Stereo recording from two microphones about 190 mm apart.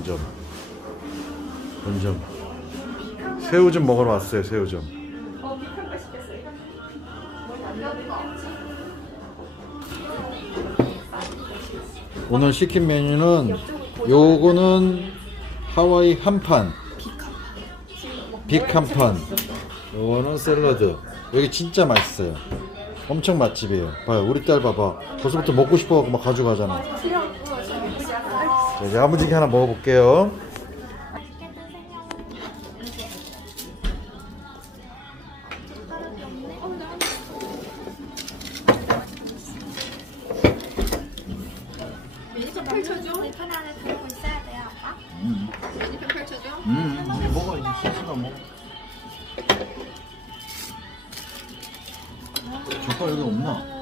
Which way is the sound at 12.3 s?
35° left (ahead or behind).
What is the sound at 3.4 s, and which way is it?
Speech, 5° left (ahead or behind).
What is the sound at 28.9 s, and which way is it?
Speech, 15° left (ahead or behind).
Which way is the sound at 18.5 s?
30° left (ahead or behind).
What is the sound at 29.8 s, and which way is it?
Speech, 5° left (ahead or behind).